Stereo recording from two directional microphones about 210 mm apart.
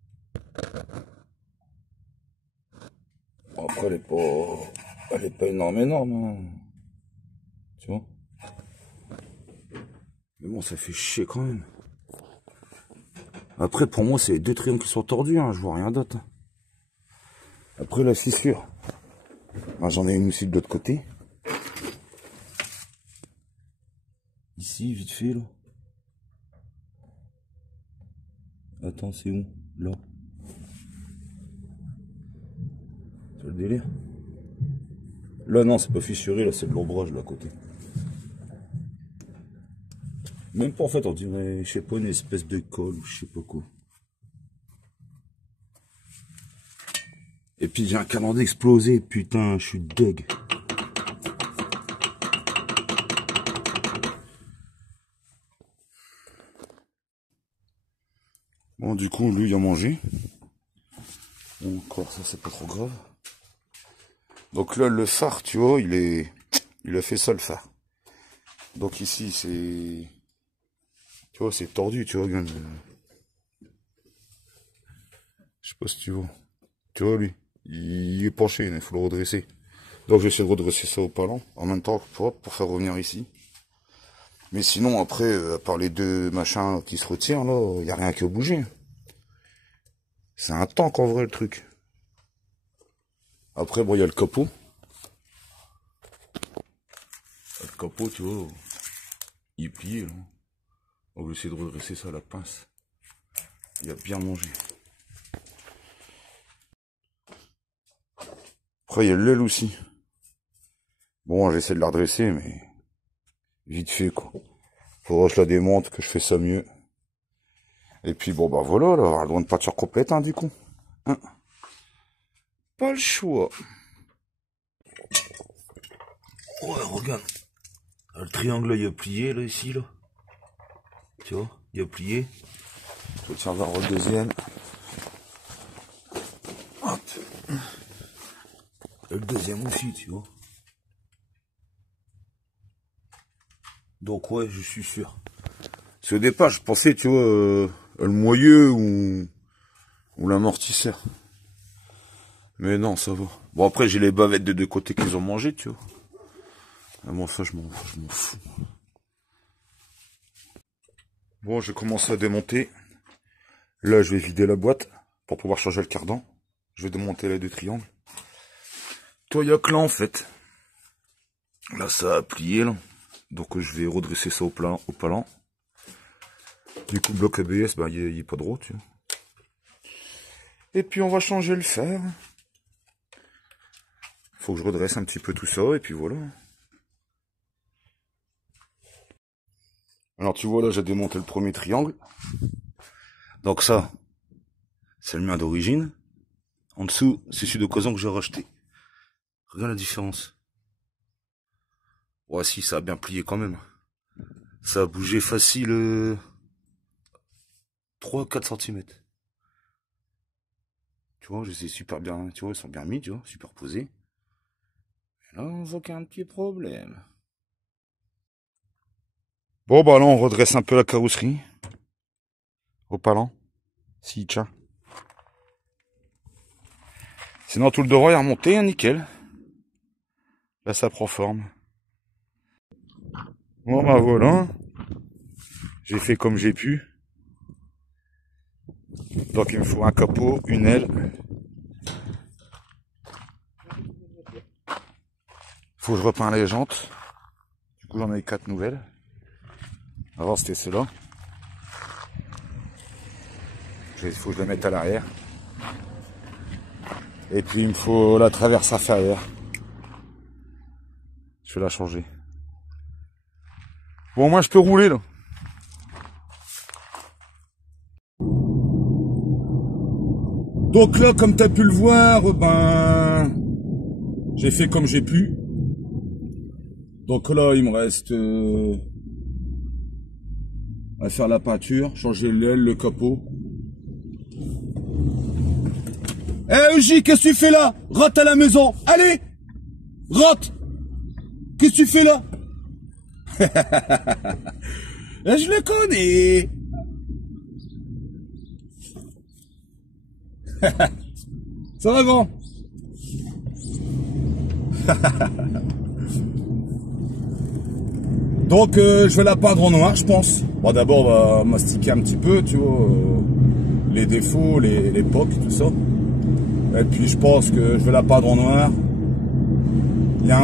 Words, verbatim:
Bon, après, elle est pas, elle est pas énorme, énorme, hein. Tu vois. Mais bon, ça fait chier quand même. Après, pour moi, c'est les deux triangles qui sont tordus, hein. Je vois rien d'autre. Après, la fissure. Ah, j'en ai une aussi de l'autre côté. Ici, vite fait, là. Attends, c'est où? Là. C'est le délire. Là, non, c'est pas fissuré, là, c'est de l'ombrage, là, à côté. Même pas, en fait, on dirait, je sais pas, une espèce de colle, ou je sais pas quoi. Et puis, j'ai un calendrier explosé, putain, je suis deg. Bon, du coup, lui, il a mangé. Encore, ça, c'est pas trop grave. Donc là, le phare, tu vois, il est... Il a fait ça, le phare. Donc ici, c'est... Tu vois, c'est tordu, tu vois, regarde. Je sais pas si tu vois. Tu vois, lui, il est penché, il faut le redresser. Donc, j'essaie de redresser ça au palan, en même temps, pour, pour faire revenir ici. Mais sinon, après, à part les deux machins qui se retirent, là, il n'y a rien qui a bougé. C'est un tank, en vrai, le truc. Après, bon, il y a le capot. Le capot, tu vois, il est plié, là. On va essayer de redresser ça à la pince. Il a bien mangé. Après, il y a l'aile aussi. Bon, j'essaie de la redresser, mais... vite fait, quoi. Faudra que je la démonte, que je fais ça mieux. Et puis, bon, bah voilà, là, elle doit une peinture complète, hein, du coup. Hein. Pas le choix. Ouais, regarde. Le triangle, là, il a plié, là, ici, là. Tu vois, il a plié. Je vais tiens voir le deuxième. Hop. Et le deuxième aussi, tu vois. Donc ouais, je suis sûr. Parce qu'au départ, je pensais, tu vois, euh, le moyeu ou, ou l'amortisseur. Mais non, ça va. Bon, après, j'ai les bavettes de deux côtés qu'ils ont mangé, tu vois. Mais bon, ça, je m'en fous. Bon, je commence à démonter. Là, je vais vider la boîte pour pouvoir changer le cardan. Je vais démonter les deux triangles. Toyac là, en fait. Là, ça a plié, là. Donc, je vais redresser ça au plan, au palan. Du coup, bloc A B S, bah, il n'y a, a pas de roue, tu vois. Et puis, on va changer le fer. Faut que je redresse un petit peu tout ça, et puis voilà. Alors, tu vois, là, j'ai démonté le premier triangle. Donc ça, c'est le mien d'origine. En dessous, c'est celui d'occasion que j'ai racheté. Regarde la différence. Ouais, si, ça a bien plié quand même. Ça a bougé facile euh, trois à quatre centimètres. Tu vois, je sais super bien, tu vois, ils sont bien mis, tu vois, superposés. Et là, on voit qu'il y a un petit problème. Bon, bah là, on redresse un peu la carrosserie. Au palan. Si, tiens. Sinon, tout le devant est remonté, hein, nickel. Là, ça prend forme. Bon, bah voilà. J'ai fait comme j'ai pu. Donc, il me faut un capot, une aile. Faut que je repeins les jantes. Du coup, j'en ai quatre nouvelles. Avant, c'était ceux-là. Il faut que je les mette à l'arrière. Et puis, il me faut la traverse inférieure. Je vais la changer. Bon, moi, je peux rouler, là. Donc là, comme tu as pu le voir, ben, j'ai fait comme j'ai pu. Donc là, il me reste euh, à faire la peinture, changer l'aile, le capot. Eh hey, Eugy, qu'est-ce que tu fais là? Rentre à la maison. Allez, rentre. Qu'est-ce que tu fais là? Je le connais. Ça va, grand? Donc euh, je vais la peindre en noir, je pense. Bon, d'abord on va mastiquer un petit peu, tu vois, euh, les défauts, les, les pocs, tout ça. Et puis je pense que je vais la peindre en noir.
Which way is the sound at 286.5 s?
25° left (ahead or behind).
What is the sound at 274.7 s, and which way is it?
A man's voice, 10° left (ahead or behind).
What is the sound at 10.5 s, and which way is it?
Speech, centre (ahead or behind).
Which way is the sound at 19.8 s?
20° left (ahead or behind).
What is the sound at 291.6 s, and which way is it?
Speech, 30° left (ahead or behind).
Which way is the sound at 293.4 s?
25° left (ahead or behind).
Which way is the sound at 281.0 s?
30° left (ahead or behind).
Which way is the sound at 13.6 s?
15° left (ahead or behind).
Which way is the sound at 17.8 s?
25° left (ahead or behind).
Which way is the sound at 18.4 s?
10° left (ahead or behind).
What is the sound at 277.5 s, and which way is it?
A man's voice, 15° left (ahead or behind).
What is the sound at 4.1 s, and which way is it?
A man's voice, 45° left (ahead or behind).